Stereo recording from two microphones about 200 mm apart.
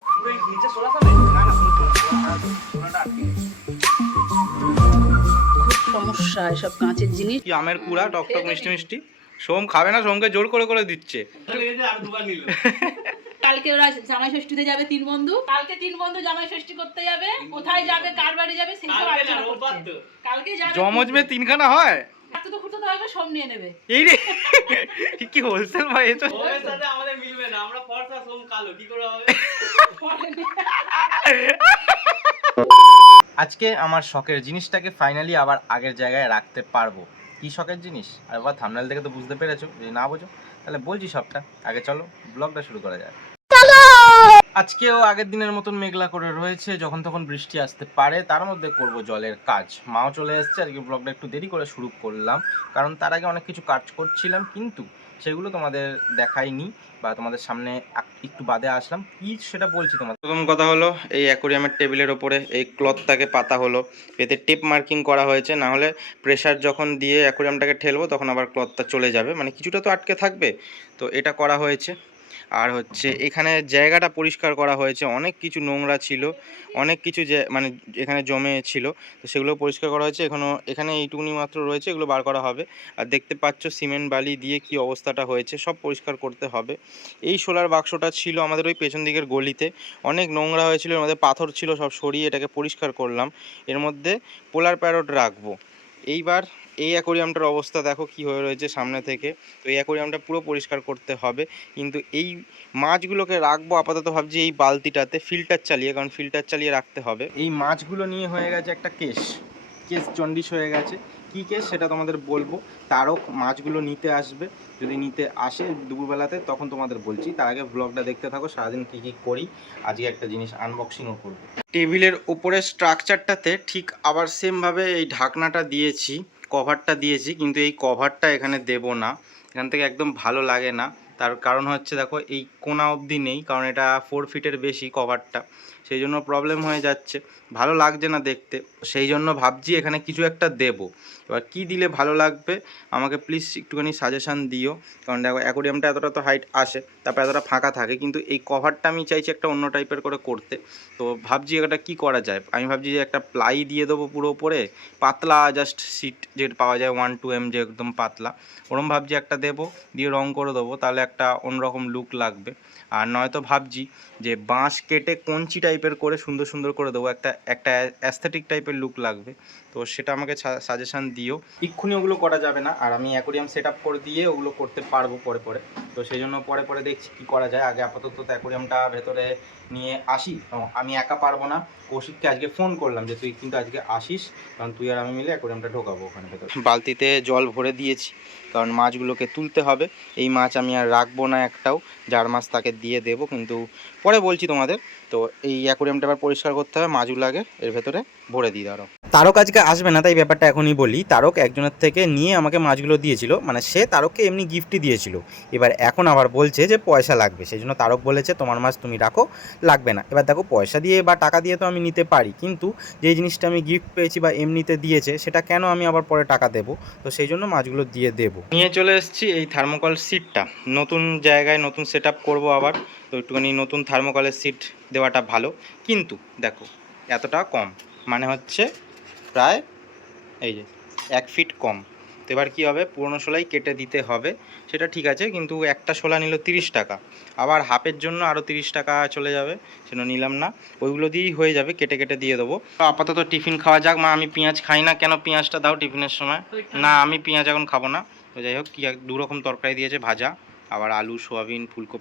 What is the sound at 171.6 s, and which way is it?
Speech, 10° left (ahead or behind).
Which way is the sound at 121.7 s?
5° right (ahead or behind).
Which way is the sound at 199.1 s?
20° left (ahead or behind).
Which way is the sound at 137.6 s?
10° right (ahead or behind).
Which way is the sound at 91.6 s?
5° right (ahead or behind).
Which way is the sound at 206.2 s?
15° left (ahead or behind).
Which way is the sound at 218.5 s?
5° right (ahead or behind).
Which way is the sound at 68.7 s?
10° right (ahead or behind).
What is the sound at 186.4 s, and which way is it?
Speech, 5° right (ahead or behind).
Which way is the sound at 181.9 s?
90° left.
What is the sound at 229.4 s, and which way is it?
Speech, centre (ahead or behind).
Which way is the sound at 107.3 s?
10° left (ahead or behind).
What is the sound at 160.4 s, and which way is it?
Speech, 5° right (ahead or behind).